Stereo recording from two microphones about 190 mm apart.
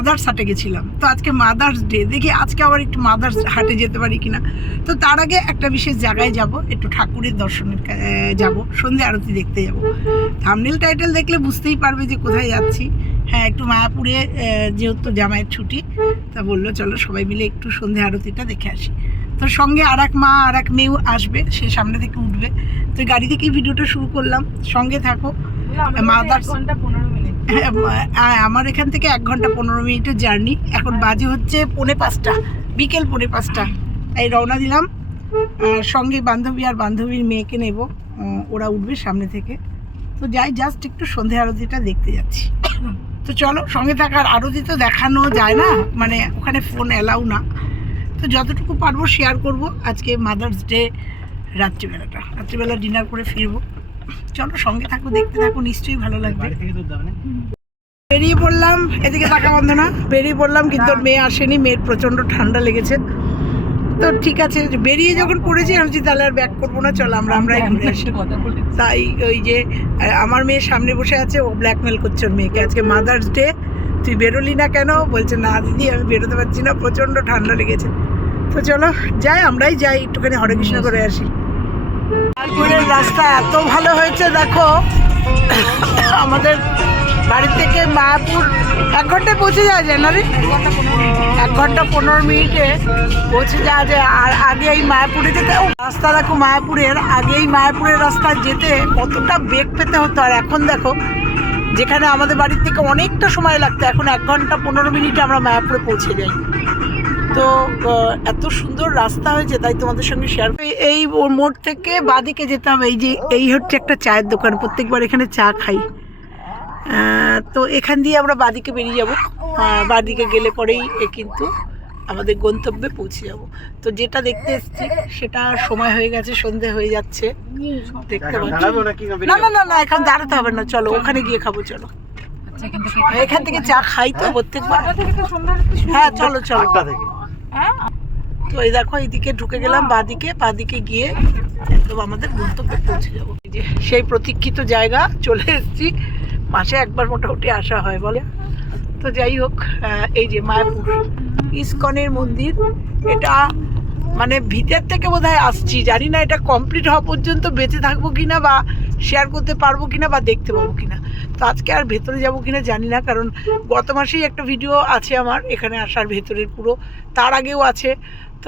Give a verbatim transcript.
Mother's হাটে গেছিলাম, তো আজকে মাদার্স ডে, দেখি আজকে আবার একটু মাদার্স হাটে যেতে পারি কিনা। তো তার আগে একটা বিশেষ জায়গায় যাব, একটু ঠাকুরের দর্শনের যাব, সন্ধ্যে আরতি দেখতে যাব। থাম্বনেল টাইটেল দেখলে বুঝতেই পারবে যে কোথায় যাচ্ছি। হ্যাঁ, একটু মায়াপুরে যেহেতু জামাইয়ের ছুটি, তা বললো চলো সবাই মিলে একটু সন্ধ্যে আরতিটা দেখে আসি। তো সঙ্গে আর এক মা আর এক মেয়েও আসবে, সে সামনে থেকে উঠবে। তো গাড়ি থেকেই ভিডিওটা শুরু করলাম, সঙ্গে থাকো। মাদার্স হ্যাঁ, আমার এখান থেকে এক ঘন্টা পনেরো মিনিটের জার্নি। এখন বাজে হচ্ছে পৌনে পাঁচটা, বিকেল পৌনে পাঁচটা, তাই রওনা দিলাম। সঙ্গে বান্ধবী আর বান্ধবীর মেয়েকে নেব, ওরা উঠবে সামনে থেকে। তো যাই, জাস্ট একটু সন্ধে আরতিটা দেখতে যাচ্ছি। তো চলো সঙ্গে থাকার। আরতি তো দেখানো যায় না, মানে ওখানে ফোন অ্যালাউ না, তো যতটুকু পারবো শেয়ার করব। আজকে মাদার্স ডে রাত্রিবেলাটা, রাত্রিবেলা ডিনার করে ফিরবো। চলো সঙ্গে থাকো, দেখতে থাকো, নিশ্চয়ই ভালো লাগবে। বেরিয়ে পড়লাম, এদিকে টাকা বন্ধ না, বেরিয়ে পড়লাম, কিন্তু মেয়ে আসেনি, মেয়ের প্রচণ্ড ঠান্ডা লেগেছে। তো ঠিক আছে, বেরিয়ে যখন পড়েছি আমি তাহলে আর ব্যাক করবো না, চলো আমরা আমরাই ঘুরে আসি। তাই ওই যে আমার মেয়ে সামনে বসে আছে, ও ব্ল্যাকমেল করছে ওর মেয়েকে, আজকে মাদার্স ডে তুই বেরোলি না কেন? বলছে না দিদি আমি বেরোতে পারছি না, প্রচণ্ড ঠান্ডা লেগেছে। তো চলো যাই, আমরাই যাই, একটুখানি হরে কৃষ্ণ করে আসি। লালপুরের রাস্তা এত ভালো হয়েছে দেখো, আমাদের বাড়ি থেকে মায়াপুর এক ঘন্টায় পৌঁছে যাওয়া যায় না রে, এক ঘন্টা পনেরো মিনিটে পৌঁছে যাওয়া যায়। আর আগে এই মায়াপুরে যেতে, রাস্তা দেখো মায়াপুরের, আগে এই মায়াপুরের রাস্তা যেতে কতটা বেগ পেতে হতো, আর এখন দেখো যেখানে আমাদের বাড়ির থেকে অনেকটা সময় লাগতো, এখন এক ঘন্টা পনেরো মিনিটে আমরা মায়াপুরে পৌঁছে যাই। তো এত সুন্দর রাস্তা হয়েছে, তাই তোমাদের সঙ্গে শেয়ার। এই মোড় থেকে বাদিকে যেতে হবে, এই যে এই হচ্ছে একটা চায়ের দোকান, প্রত্যেকবার এখানে চা খাই। তো এখান দিয়ে আমরা বাদিকে বেরিয়ে যাব, বাদিকে গেলে পরেই কিন্তু আমাদের গন্তব্যে পৌঁছে যাব। তো যেটা দেখতে এসেছি সেটা সময় হয়ে গেছে, সন্ধে হয়ে যাচ্ছে, দেখতে পাচ্ছি। না না না না এখন দাঁড়াতে হবে না, চলো ওখানে গিয়ে খাবো। চলো এখান থেকে চা খাই তো প্রত্যেকবার। হ্যাঁ চলো চলো। তো এই দেখো এইদিকে ঢুকে গেলাম, বাদিকে, বাদিকে গিয়ে একদম আমাদের গন্তব্যে পৌঁছে যাবো। এই যে সেই প্রতীক্ষিত জায়গা, চলে এসেছি। মাসে একবার মোটামুটি আসা হয় বলে। তো যাই হোক, এই যে মায়াপুর ইসকনের মন্দির, এটা মানে ভিতর থেকে বোধহয় আসছি, জানি না এটা কমপ্লিট হওয়া পর্যন্ত বেঁচে থাকবো কিনা, বা শেয়ার করতে পারবো কিনা, বা দেখতে পাবো কিনা। তো আজকে আর ভেতরে যাবো কিনা জানি না, কারণ গত মাসেই একটা ভিডিও আছে আমার এখানে আসার ভেতরের পুরো, তার আগেও আছে। তো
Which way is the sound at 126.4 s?
25° left (ahead or behind).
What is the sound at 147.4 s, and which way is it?
Speech, 25° left (ahead or behind).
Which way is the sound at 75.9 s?
15° left (ahead or behind).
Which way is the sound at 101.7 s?
20° left (ahead or behind).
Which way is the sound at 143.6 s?
15° left (ahead or behind).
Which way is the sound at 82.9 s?
15° left (ahead or behind).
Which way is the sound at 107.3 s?
20° left (ahead or behind).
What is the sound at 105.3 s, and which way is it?
Speech, 20° left (ahead or behind).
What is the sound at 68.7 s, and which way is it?
Speech, 20° left (ahead or behind).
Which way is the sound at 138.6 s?
15° left (ahead or behind).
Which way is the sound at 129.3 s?
25° left (ahead or behind).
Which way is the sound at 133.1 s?
25° left (ahead or behind).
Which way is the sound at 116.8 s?
10° left (ahead or behind).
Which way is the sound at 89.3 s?
25° left (ahead or behind).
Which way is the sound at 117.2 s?
10° left (ahead or behind).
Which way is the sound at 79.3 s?
15° left (ahead or behind).